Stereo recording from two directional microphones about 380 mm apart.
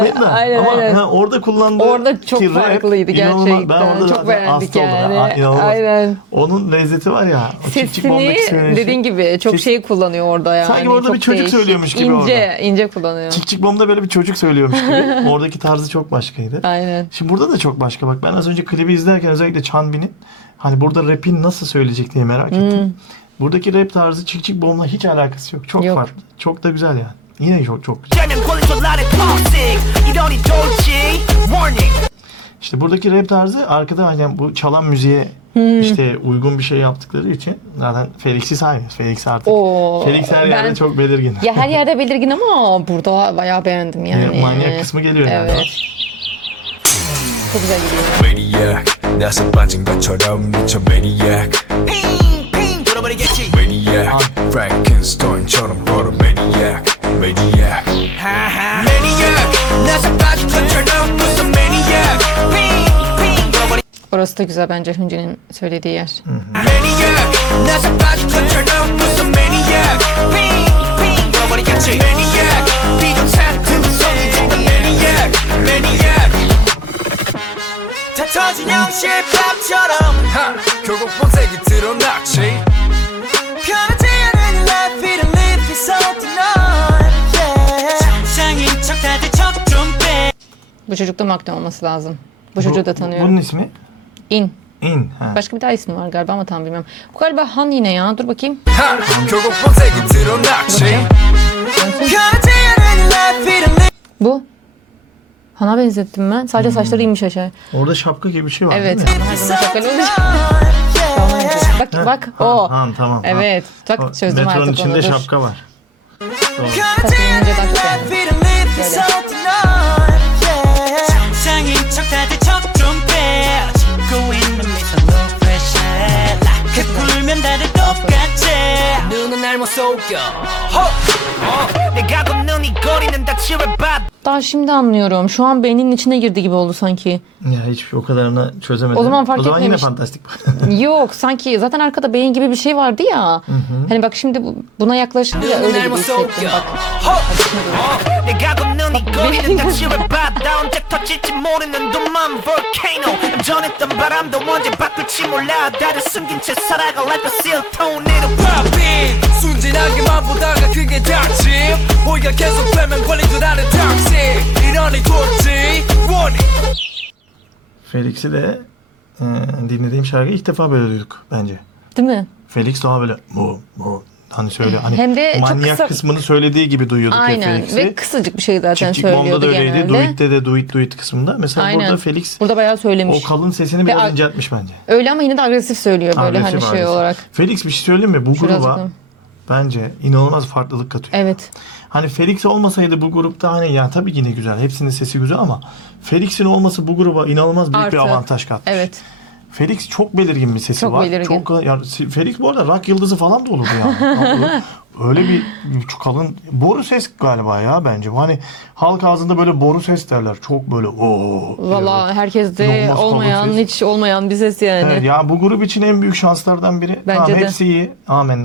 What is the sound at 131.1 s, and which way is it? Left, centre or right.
Music, centre.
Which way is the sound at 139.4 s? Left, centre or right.
Left.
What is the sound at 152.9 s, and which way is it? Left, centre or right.
Music, centre.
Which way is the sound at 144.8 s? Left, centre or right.
Centre.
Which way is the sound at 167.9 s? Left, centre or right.
Left.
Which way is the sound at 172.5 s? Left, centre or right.
Left.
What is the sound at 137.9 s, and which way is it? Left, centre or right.
Speech, left.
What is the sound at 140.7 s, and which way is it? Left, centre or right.
A woman's voice, centre.